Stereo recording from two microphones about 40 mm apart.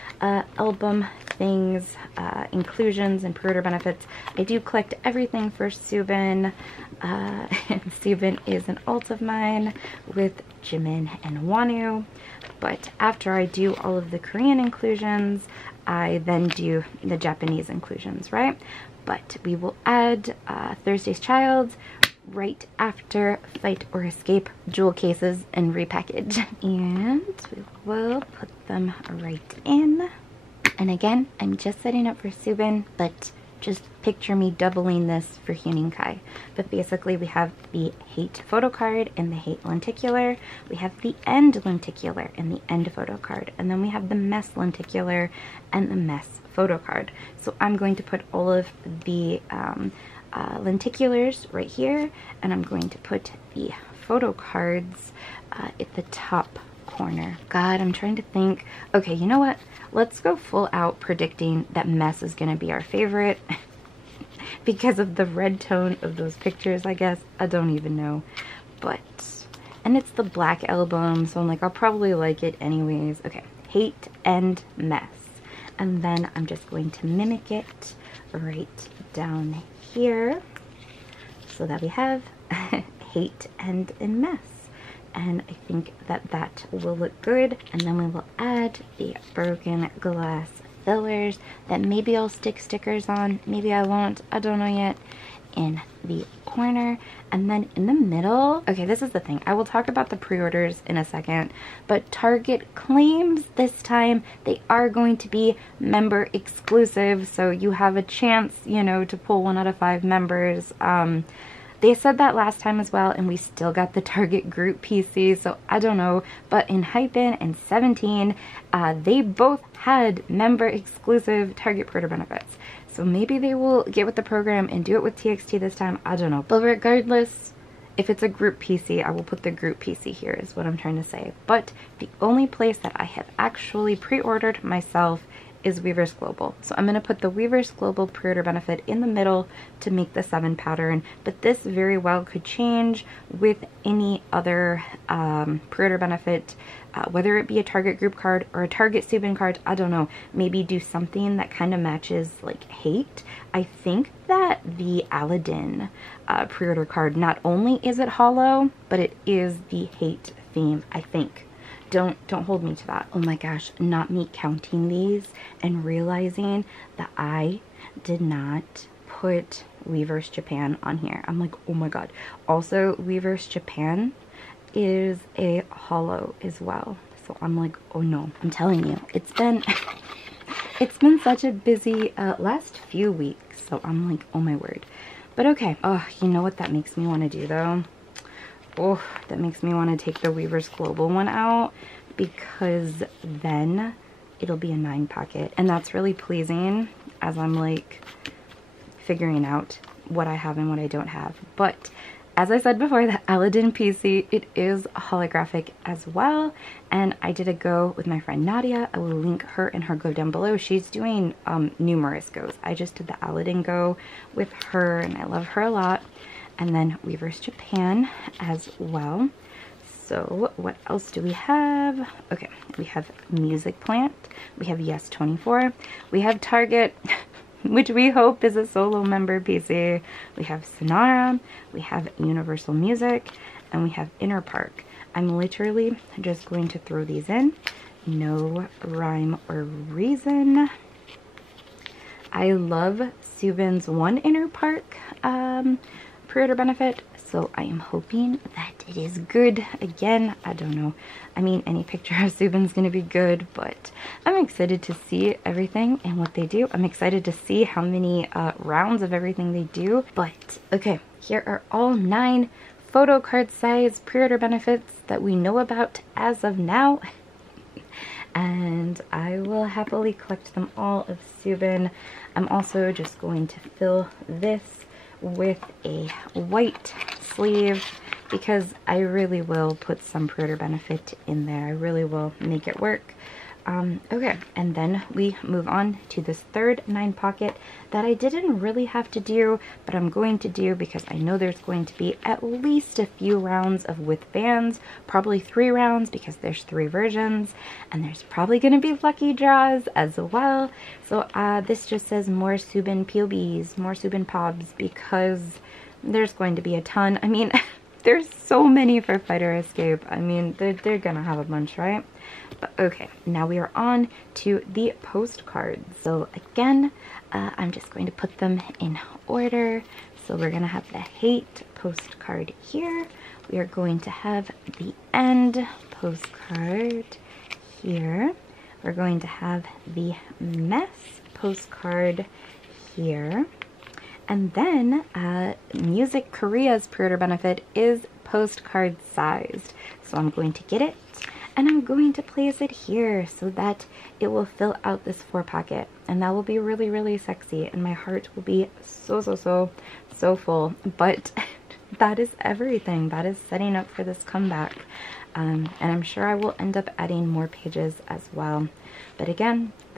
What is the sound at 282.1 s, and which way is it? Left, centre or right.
Speech, centre.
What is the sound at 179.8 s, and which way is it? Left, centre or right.
Speech, centre.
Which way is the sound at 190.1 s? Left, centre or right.
Centre.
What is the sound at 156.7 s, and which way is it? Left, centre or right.
A woman's voice, centre.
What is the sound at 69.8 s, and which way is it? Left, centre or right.
Speech, left.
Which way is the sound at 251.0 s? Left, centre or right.
Left.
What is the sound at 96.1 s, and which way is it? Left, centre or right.
Speech, left.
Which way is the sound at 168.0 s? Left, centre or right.
Left.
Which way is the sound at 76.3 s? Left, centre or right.
Left.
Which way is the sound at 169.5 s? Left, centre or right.
Left.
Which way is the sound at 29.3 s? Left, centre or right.
Left.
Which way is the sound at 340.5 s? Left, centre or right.
Left.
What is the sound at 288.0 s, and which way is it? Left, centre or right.
Speech, left.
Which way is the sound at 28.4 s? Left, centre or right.
Left.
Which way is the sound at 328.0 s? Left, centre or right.
Centre.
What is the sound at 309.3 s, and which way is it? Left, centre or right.
Speech, left.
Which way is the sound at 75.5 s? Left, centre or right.
Left.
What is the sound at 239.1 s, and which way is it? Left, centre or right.
Speech, left.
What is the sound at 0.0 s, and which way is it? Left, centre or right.
Speech, left.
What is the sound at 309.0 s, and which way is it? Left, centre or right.
Speech, centre.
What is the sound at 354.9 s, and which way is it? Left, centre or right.
A woman's voice, left.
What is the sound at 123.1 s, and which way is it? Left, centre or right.
A woman's voice, left.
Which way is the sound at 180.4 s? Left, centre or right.
Left.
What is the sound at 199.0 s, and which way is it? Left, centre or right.
Speech, left.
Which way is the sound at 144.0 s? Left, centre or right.
Left.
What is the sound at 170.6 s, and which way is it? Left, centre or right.
Speech, centre.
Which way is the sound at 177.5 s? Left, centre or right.
Left.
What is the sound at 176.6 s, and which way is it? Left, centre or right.
Speech, centre.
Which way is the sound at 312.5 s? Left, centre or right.
Left.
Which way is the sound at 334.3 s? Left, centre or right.
Left.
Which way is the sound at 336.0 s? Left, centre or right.
Left.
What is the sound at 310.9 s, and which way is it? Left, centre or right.
Speech, centre.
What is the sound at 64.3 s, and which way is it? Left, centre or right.
Speech, left.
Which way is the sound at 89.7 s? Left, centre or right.
Centre.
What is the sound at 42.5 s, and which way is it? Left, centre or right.
Speech, left.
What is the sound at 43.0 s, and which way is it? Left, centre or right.
Speech, centre.